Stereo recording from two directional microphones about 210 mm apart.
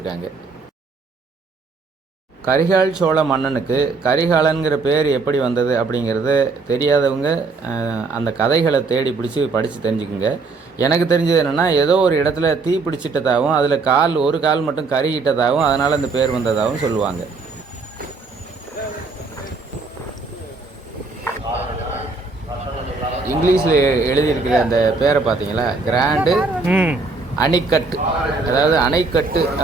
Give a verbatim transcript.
கரிகால் சோழ மன்னனுக்கு கரிகாலன்கிற பேர் எப்படி வந்தது அப்படிங்கிறது தெரியாதவங்க அந்த கதைகளை தேடி பிடிச்சி படித்து தெரிஞ்சுக்குங்க. எனக்கு தெரிஞ்சது என்னென்னா, ஏதோ ஒரு இடத்துல தீ பிடிச்சிட்டதாகவும் அதில் கால் ஒரு கால் மட்டும் கருகிட்டதாகவும் அதனால் அந்த பேர் வந்ததாகவும் சொல்லுவாங்க. இங்கிலீஷில் எழுதியிருக்கிற அந்த பேரை பார்த்தீங்களா, கிராண்டு அணைக்கட்டு, அதாவது அணைக்கட்டு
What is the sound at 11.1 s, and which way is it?
Speech, 15° left (ahead or behind).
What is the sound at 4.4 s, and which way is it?
Speech, 15° left (ahead or behind).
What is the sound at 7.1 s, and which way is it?
Speech, 5° right (ahead or behind).